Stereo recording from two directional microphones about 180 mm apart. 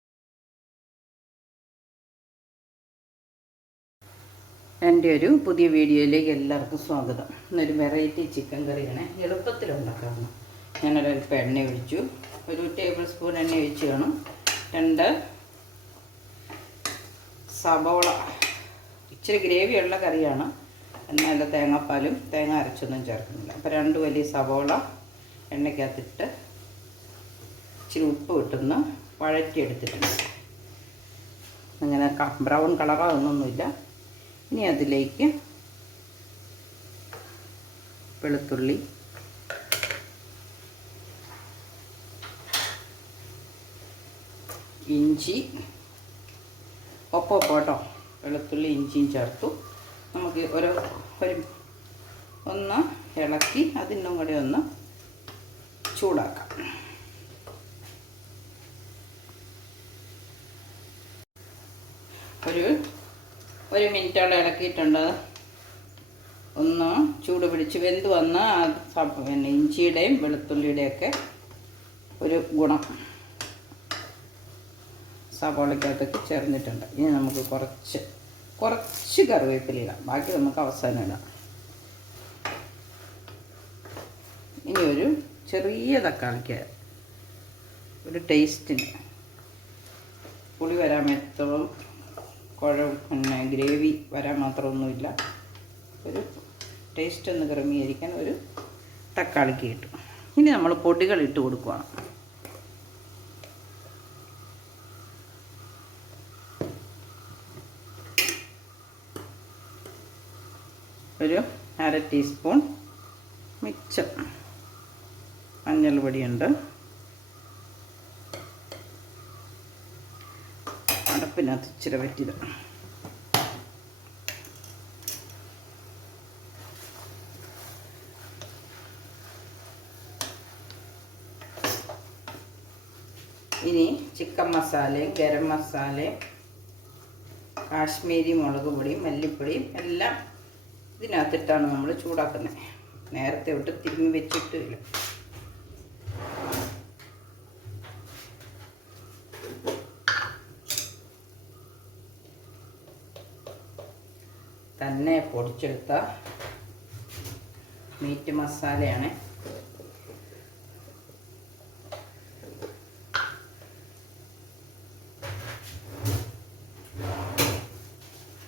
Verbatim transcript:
എൻ്റെ ഒരു പുതിയ വീഡിയോയിലേക്ക് എല്ലാവർക്കും സ്വാഗതം. ഇന്നൊരു വെറൈറ്റി ചിക്കൻ കറിയാണ്, എളുപ്പത്തിലുണ്ടാക്കാവുന്ന. ഞാനൊരൽപ്പം എണ്ണ ഒഴിച്ചു, ഒരു ടേബിൾ സ്പൂൺ എണ്ണ ഒഴിച്ച് വേണം. രണ്ട് സബോള, ഇച്ചിരി ഗ്രേവിയുള്ള കറിയാണ്, എന്നാൽ തേങ്ങാപ്പാലും തേങ്ങ അരച്ചൊന്നും ചേർക്കുന്നില്ല. അപ്പോൾ രണ്ട് വലിയ സബോള എണ്ണയ്ക്കകത്തിട്ട് ഇച്ചിരി ഉപ്പ് കിട്ടുന്ന വഴറ്റിയെടുത്തിട്ടുണ്ട്. അങ്ങനെ ബ്രൗൺ കളറാകുന്നൊന്നുമില്ല. ഇനി അതിലേക്ക് വെളുത്തുള്ളി, ഇഞ്ചി ഒപ്പം പോട്ടോ, വെളുത്തുള്ളി ഇഞ്ചിയും ചേർത്തു. നമുക്ക് ഒരു ഒരു ഒന്ന് ഇളക്കി അതിനും കൂടെ ഒന്ന് ചൂടാക്കാം. ഒരു ഒരു മിനിറ്റോളം ഇളക്കിയിട്ടുണ്ട്. ഒന്ന് ചൂട് പിടിച്ച് വെന്ത് വന്ന് പിന്നെ ഇഞ്ചിയുടെയും വെളുത്തുള്ളിയുടെയൊക്കെ ഒരു ഗുണം സവാളയ്ക്കകത്തൊക്കെ ചേർന്നിട്ടുണ്ട്. ഇനി നമുക്ക് കുറച്ച് കുറച്ച് കറിവേപ്പില ഇടാം, ബാക്കി നമുക്ക് അവസാനം ഇടാം. ഇനി ഒരു ചെറിയ തക്കാളിക്ക് ഒരു ടേസ്റ്റിന് പുളി വരാൻ മാത്രം, കുഴ പിന്നെ ഗ്രേവി വരാൻ മാത്രമൊന്നുമില്ല, ഒരു ടേസ്റ്റ് ഒന്ന് ക്രമീകരിക്കാൻ ഒരു തക്കാളിക്ക് കിട്ടും. ഇനി നമ്മൾ പൊടികൾ ഇട്ട് കൊടുക്കുകയാണ്. ഒരു അര ടീസ്പൂൺ മിച്ചം മഞ്ഞൾ പൊടിയുണ്ട്. അടപ്പിനകത്ത് ഇച്ചിരി പറ്റിയത്. ഇനി ചിക്കൻ മസാലയും ഗരം മസാലയും കാശ്മീരി മുളക് പൊടിയും മല്ലിപ്പൊടിയും എല്ലാം ഇതിനകത്തിട്ടാണ് നമ്മൾ ചൂടാക്കുന്നത്. നേരത്തെ വിട്ട് തിരിഞ്ഞ് വെച്ചിട്ടില്ല. തന്നെ പൊടിച്ചെടുത്ത മീറ്റ് മസാലയാണ്.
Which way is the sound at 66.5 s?
40° left (ahead or behind).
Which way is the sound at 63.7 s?
35° left (ahead or behind).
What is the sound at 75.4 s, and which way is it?
Speech, 20° left (ahead or behind).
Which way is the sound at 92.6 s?
35° left (ahead or behind).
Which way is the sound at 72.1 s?
25° left (ahead or behind).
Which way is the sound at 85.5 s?
15° left (ahead or behind).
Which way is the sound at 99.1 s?
Centre (ahead or behind).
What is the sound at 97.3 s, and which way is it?
Speech, 35° left (ahead or behind).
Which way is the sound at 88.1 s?
5° left (ahead or behind).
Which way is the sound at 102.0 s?
10° right (ahead or behind).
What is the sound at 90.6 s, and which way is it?
Speech, 35° left (ahead or behind).